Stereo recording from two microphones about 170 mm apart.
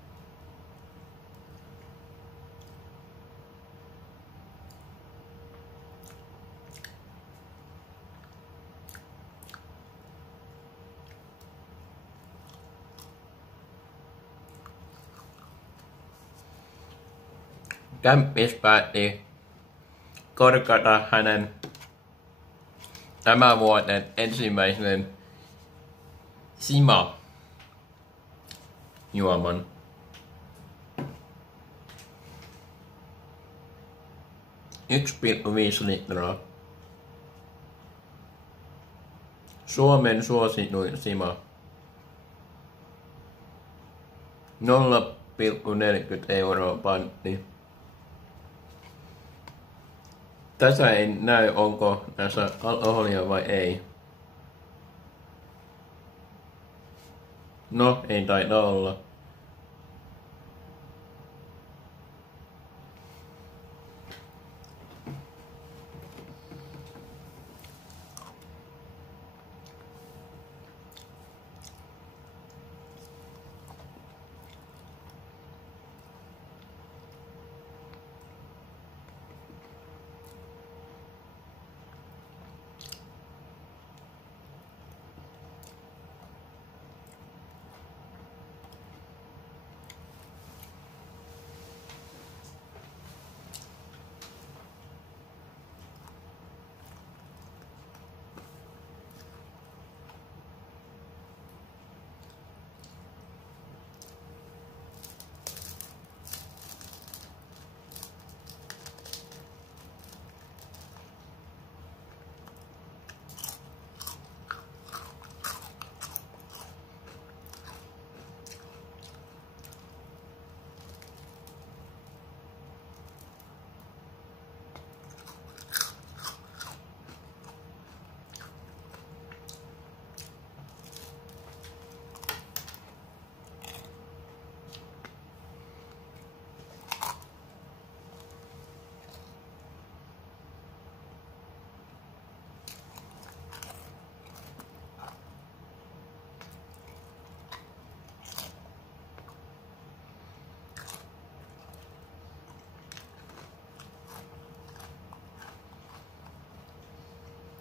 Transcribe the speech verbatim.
Kämpis päätti korkata hänen tämän vuoden ensimmäisen Sima-juoman. yksi pilkku viisi litraa. Suomen suosituin Sima. nolla pilkku neljäkymmentä euroa pantti. Tässä ei näy, onko tässä alkoholia vai ei. No, ei taida olla.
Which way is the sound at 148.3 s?
15° left (ahead or behind).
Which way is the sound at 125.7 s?
15° left (ahead or behind).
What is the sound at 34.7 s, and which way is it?
A man's voice, 20° left (ahead or behind).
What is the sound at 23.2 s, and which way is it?
A man's voice, 10° left (ahead or behind).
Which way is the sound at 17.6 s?
15° left (ahead or behind).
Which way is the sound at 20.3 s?
15° left (ahead or behind).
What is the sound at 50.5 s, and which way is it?
Speech, 20° left (ahead or behind).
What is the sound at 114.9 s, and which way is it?
Biting, 20° left (ahead or behind).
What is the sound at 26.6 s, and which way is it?
Speech, 5° left (ahead or behind).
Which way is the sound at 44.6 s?
20° left (ahead or behind).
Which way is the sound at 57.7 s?
20° left (ahead or behind).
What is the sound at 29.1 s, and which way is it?
A man's voice, 10° left (ahead or behind).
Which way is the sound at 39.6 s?
20° left (ahead or behind).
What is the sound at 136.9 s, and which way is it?
Scissors, 15° left (ahead or behind).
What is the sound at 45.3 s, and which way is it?
Speech, 15° left (ahead or behind).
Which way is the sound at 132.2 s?
20° left (ahead or behind).